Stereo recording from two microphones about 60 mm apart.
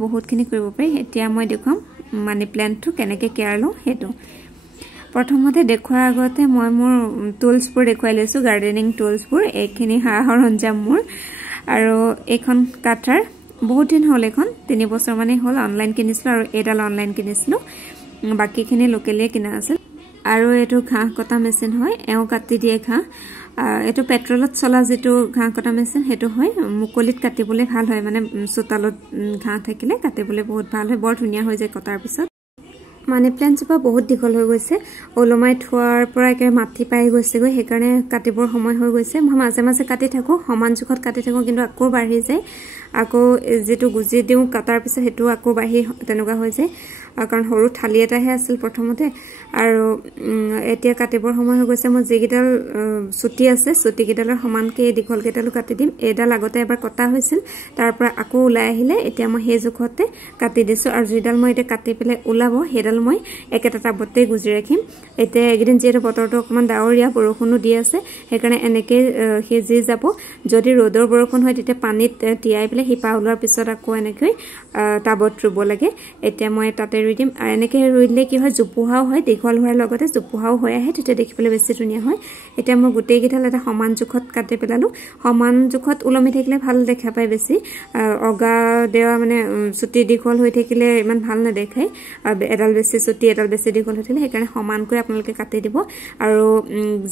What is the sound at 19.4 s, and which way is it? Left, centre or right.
A woman's voice, right.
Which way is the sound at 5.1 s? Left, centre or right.
Right.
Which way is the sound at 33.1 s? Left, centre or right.
Right.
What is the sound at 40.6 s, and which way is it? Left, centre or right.
Speech, right.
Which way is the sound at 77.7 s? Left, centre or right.
Right.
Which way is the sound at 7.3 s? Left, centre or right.
Right.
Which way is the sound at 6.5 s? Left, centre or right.
Centre.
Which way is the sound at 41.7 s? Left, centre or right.
Right.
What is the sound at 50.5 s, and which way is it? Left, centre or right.
Speech, right.